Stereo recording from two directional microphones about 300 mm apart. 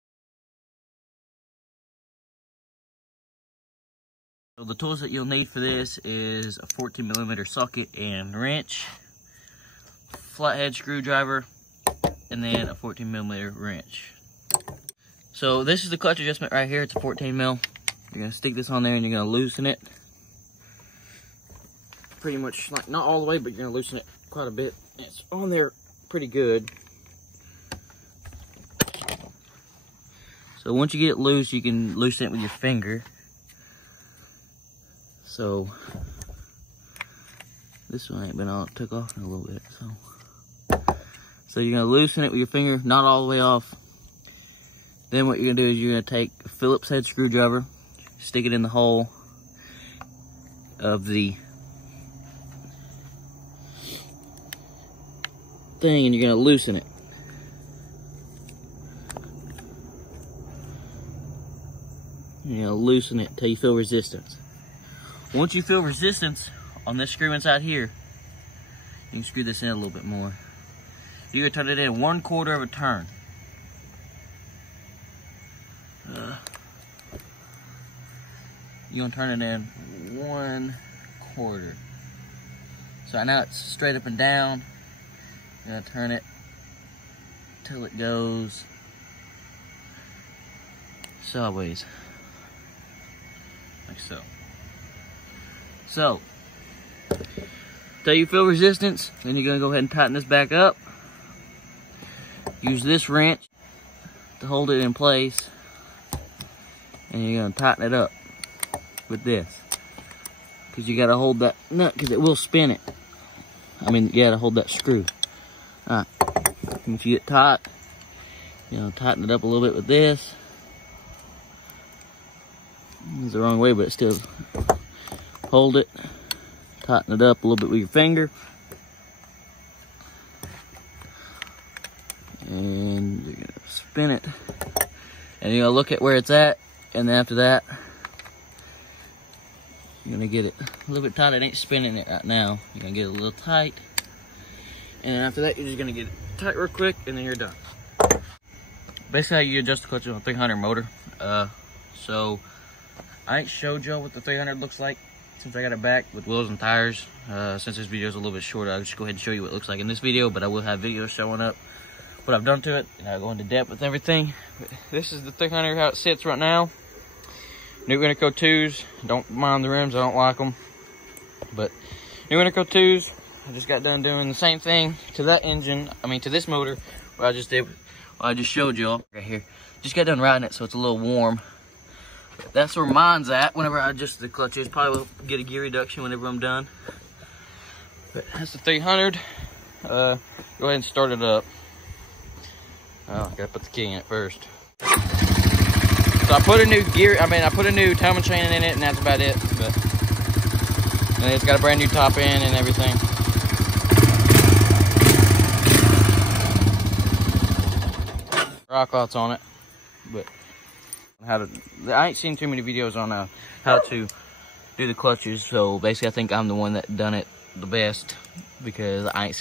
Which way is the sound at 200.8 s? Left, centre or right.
Centre.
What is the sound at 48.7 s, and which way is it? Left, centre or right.
Speech, left.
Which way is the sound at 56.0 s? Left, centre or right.
Centre.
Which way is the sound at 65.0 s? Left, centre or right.
Centre.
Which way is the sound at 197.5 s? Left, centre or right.
Centre.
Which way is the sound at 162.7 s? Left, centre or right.
Left.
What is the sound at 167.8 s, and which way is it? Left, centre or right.
Speech, centre.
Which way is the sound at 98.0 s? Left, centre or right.
Centre.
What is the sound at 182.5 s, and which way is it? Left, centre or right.
A man's voice, centre.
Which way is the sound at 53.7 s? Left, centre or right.
Centre.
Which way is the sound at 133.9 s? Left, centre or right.
Centre.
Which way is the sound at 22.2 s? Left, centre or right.
Centre.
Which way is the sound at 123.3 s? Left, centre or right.
Centre.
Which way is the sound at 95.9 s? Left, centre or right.
Centre.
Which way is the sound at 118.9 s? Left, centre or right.
Centre.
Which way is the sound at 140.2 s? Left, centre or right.
Centre.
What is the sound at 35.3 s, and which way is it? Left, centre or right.
Speech, left.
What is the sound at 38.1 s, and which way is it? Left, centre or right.
Speech, left.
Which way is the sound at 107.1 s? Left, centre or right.
Centre.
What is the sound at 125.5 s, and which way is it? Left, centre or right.
Speech, centre.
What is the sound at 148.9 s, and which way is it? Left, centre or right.
Speech, centre.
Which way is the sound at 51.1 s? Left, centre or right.
Centre.